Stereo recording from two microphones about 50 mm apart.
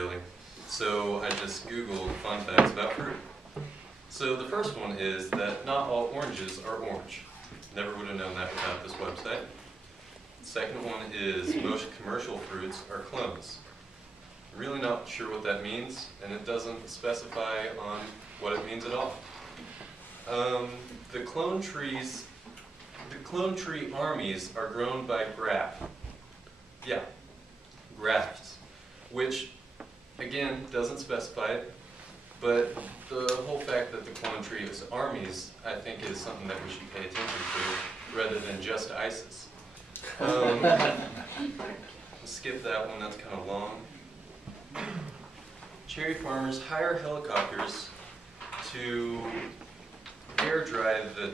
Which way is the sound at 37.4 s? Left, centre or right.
Centre.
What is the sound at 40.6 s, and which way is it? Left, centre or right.
A man's voice, left.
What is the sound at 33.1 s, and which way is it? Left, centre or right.
Speech, centre.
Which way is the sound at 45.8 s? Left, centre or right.
Centre.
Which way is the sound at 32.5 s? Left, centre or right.
Right.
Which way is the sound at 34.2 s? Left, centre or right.
Centre.